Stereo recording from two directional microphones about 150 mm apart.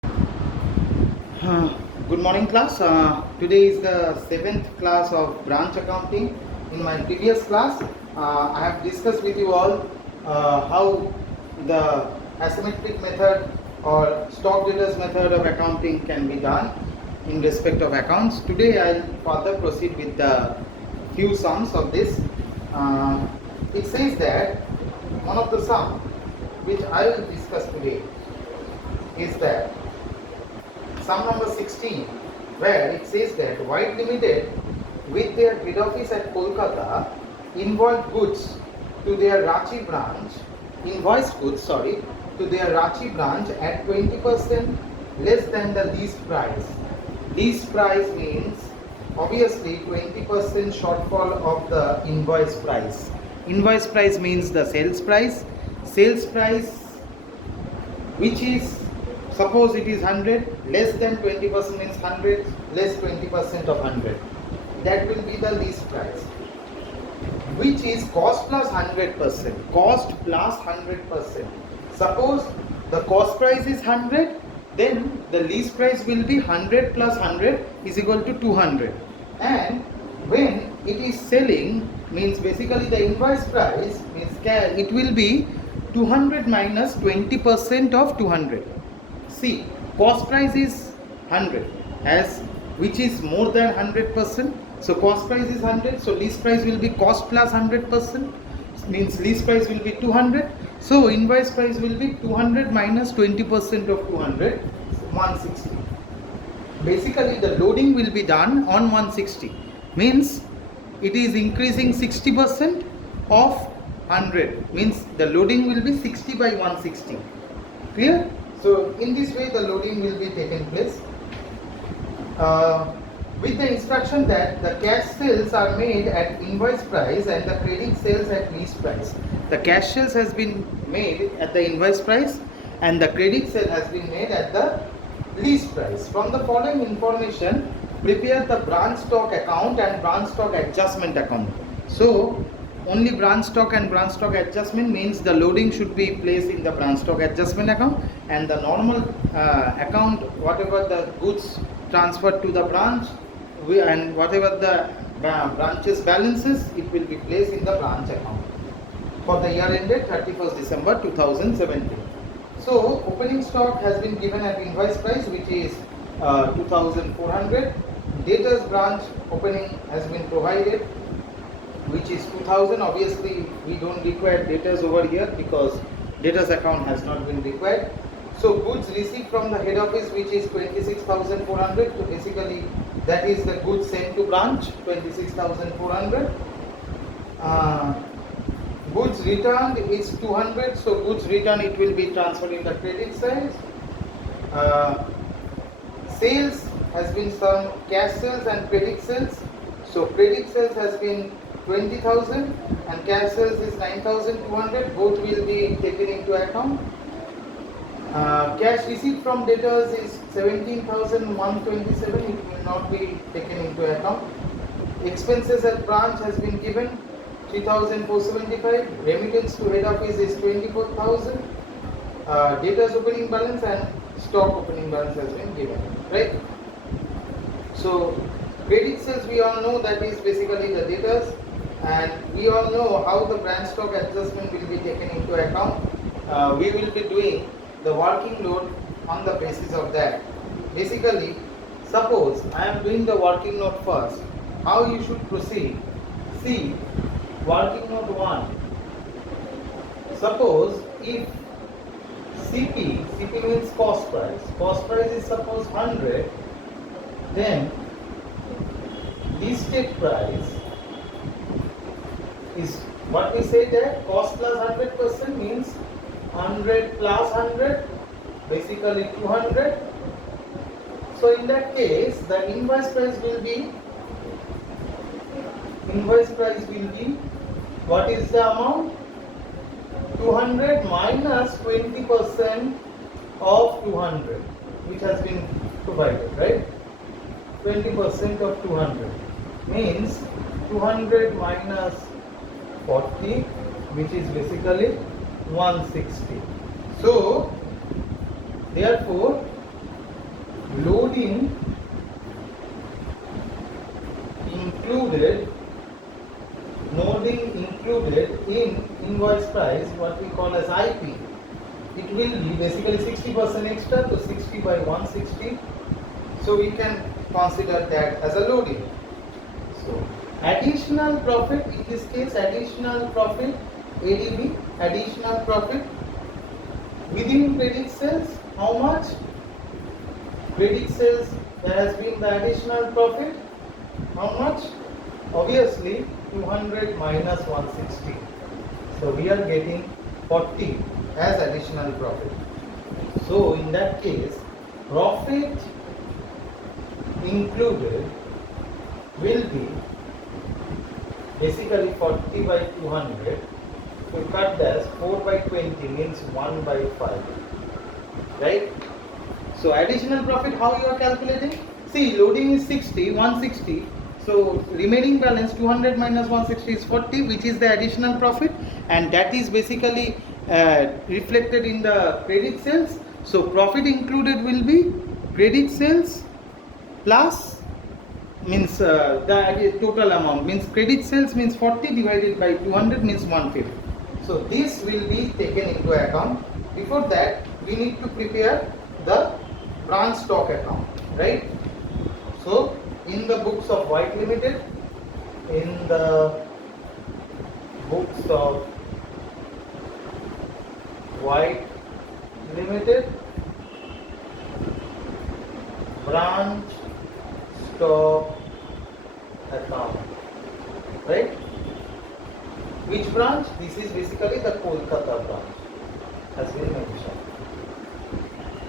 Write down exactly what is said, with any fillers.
Uh, good morning class. Uh, today is the seventh class of branch accounting. In my previous class, uh, I have discussed with you all uh, how the asymmetric method or stock debtors method of accounting can be done in respect of accounts. Today I will further proceed with the few sums of this. Uh, it says that one of the sum which I will discuss today is that sum number sixteen, where it says that White Limited with their head office at Kolkata invoiced goods to their Ranchi branch, invoiced goods, sorry, to their Ranchi branch at twenty percent less than the least price. Least price means obviously twenty percent shortfall of the invoice price. Invoice price means the sales price. Sales price which is, suppose it is one hundred, less than twenty percent means one hundred, less twenty percent of one hundred. That will be the least price. Which is cost plus one hundred percent. Cost plus one hundred percent. Suppose the cost price is one hundred, then the least price will be one hundred plus one hundred is equal to two hundred. And when it is selling, means basically the invoice price means it will be two hundred minus twenty percent of two hundred. See, cost price is one hundred, as which is more than one hundred percent. So cost price is one hundred, so least price will be cost plus one hundred percent, means least price will be two hundred. So invoice price will be two hundred minus twenty percent of two hundred, one hundred sixty. Basically the loading will be done on one hundred sixty, means it is increasing sixty percent of one hundred, means the loading will be sixty by one hundred sixty. Clear? So in this way the loading will be taken place uh, with the instruction that the cash sales are made at invoice price and the credit sales at least price. The cash sales has been made at the invoice price and the credit sale has been made at the least price. From the following information, prepare the branch stock account and branch stock adjustment account. So only branch stock and branch stock adjustment means the loading should be placed in the branch stock adjustment account, and the normal uh, account, whatever the goods transferred to the branch we, and whatever the uh, branch's balances, it will be placed in the branch account for the year ended thirty-first December two thousand seventeen. So opening stock has been given at invoice price, which is uh, two thousand four hundred. Debtors branch opening has been provided, which is two thousand. Obviously we don't require debtors over here because debtors account has not been required. So goods received from the head office, which is twenty-six thousand four hundred. So basically that is the goods sent to branch, twenty-six thousand four hundred. Uh, goods returned is two hundred. So goods returned, it will be transferred in the credit side. Uh, sales has been some cash sales and credit sales. So credit sales has been twenty thousand and cash sales is nine thousand two hundred. Both will be taken into account. Uh, cash received from debtors is seventeen thousand one hundred twenty-seven. It will not be taken into account. Expenses at branch has been given three thousand four hundred seventy-five. Remittance to head office is twenty-four thousand. Uh, debtors opening balance and stock opening balance has been given. Right? So Vedic cells, we all know that is basically the data, and we all know how the branch stock adjustment will be taken into account. Uh, we will be doing the working load on the basis of that. Basically, suppose I am doing the working load first. How you should proceed? See, working load one. Suppose if C P, C P means cost price, cost price is suppose one hundred, then listed price is what we say that cost plus one hundred percent means one hundred plus one hundred, basically two hundred. So in that case, the invoice price will be invoice price will be what is the amount? two hundred minus twenty percent of two hundred, which has been provided, right? twenty percent of two hundred means two hundred minus forty, which is basically one hundred sixty. So therefore loading included loading included in invoice price, what we call as I P, it will be basically sixty percent extra, so sixty by one hundred sixty. So we can consider that as a loading. So additional profit, in this case additional profit, A D B, additional profit within credit sales, how much? Credit sales, there has been the additional profit, how much? Obviously two hundred minus one hundred sixty. So we are getting forty as additional profit. So in that case, profit included will be basically forty by two hundred. To cut that, four by twenty means one by five. Right? So additional profit, how you are calculating? See, loading is sixty, one hundred sixty. So remaining balance two hundred minus one hundred sixty is forty, which is the additional profit, and that is basically uh, reflected in the credit sales. So profit included will be credit sales plus means uh, the total amount means credit sales means forty divided by two hundred means one hundred fifty. So this will be taken into account. Before that, we need to prepare the branch stock account, right? So in the books of White Limited, in the books of White Limited, branch stock account, right? Which branch? This is basically the Kolkata branch, has been mentioned.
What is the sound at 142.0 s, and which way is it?
A man's voice, 90° left.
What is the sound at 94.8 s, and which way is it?
A man's voice, 70° left (ahead or behind).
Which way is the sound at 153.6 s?
75° left (ahead or behind).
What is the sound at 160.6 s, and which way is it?
A man's voice, 80° left.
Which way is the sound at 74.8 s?
50° left (ahead or behind).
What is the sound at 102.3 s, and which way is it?
Speech, 85° left.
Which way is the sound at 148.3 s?
65° left (ahead or behind).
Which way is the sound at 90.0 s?
90° left.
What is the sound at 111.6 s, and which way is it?
Speech, 90° left.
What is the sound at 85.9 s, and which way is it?
A man's voice, 65° left (ahead or behind).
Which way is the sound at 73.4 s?
65° left (ahead or behind).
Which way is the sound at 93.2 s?
65° left (ahead or behind).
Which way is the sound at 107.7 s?
90° left.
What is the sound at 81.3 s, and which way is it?
Speech, 60° left (ahead or behind).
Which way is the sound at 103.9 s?
75° left (ahead or behind).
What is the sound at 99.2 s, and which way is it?
A man's voice, 65° left (ahead or behind).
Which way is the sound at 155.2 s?
50° left (ahead or behind).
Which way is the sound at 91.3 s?
70° left (ahead or behind).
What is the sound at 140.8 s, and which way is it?
Speech, 60° left (ahead or behind).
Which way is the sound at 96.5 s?
90° left.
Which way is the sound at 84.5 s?
85° left.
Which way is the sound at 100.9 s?
90° left.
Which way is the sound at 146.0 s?
70° left (ahead or behind).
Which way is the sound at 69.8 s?
75° left (ahead or behind).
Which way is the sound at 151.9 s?
90° left.